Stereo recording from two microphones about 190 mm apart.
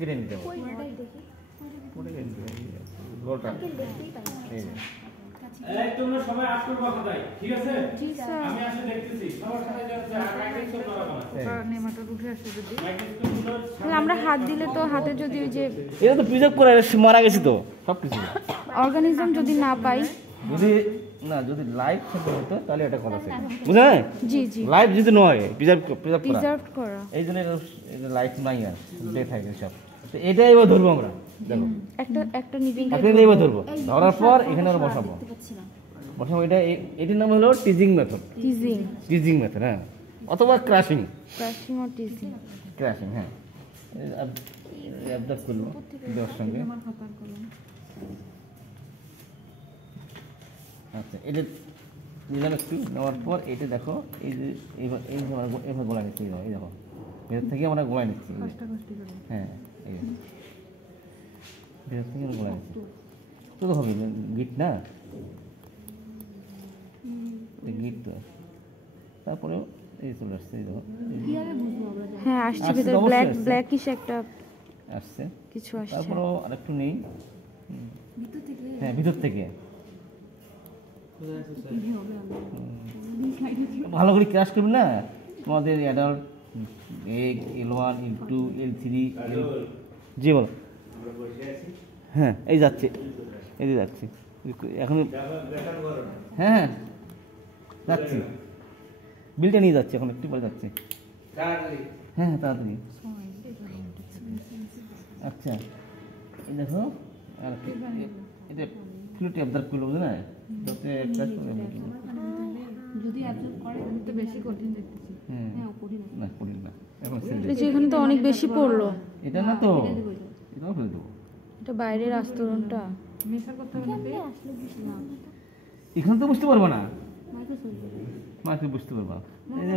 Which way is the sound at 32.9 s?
35° right (ahead or behind).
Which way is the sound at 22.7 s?
40° right (ahead or behind).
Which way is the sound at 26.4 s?
10° left (ahead or behind).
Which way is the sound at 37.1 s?
50° right (ahead or behind).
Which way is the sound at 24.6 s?
30° right (ahead or behind).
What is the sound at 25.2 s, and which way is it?
A man's voice, 40° right (ahead or behind).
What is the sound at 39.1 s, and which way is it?
Speech, 55° right (ahead or behind).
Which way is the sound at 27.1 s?
30° right (ahead or behind).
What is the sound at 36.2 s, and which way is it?
A man's voice, 35° right (ahead or behind).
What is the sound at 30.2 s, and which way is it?
A man's voice, 35° right (ahead or behind).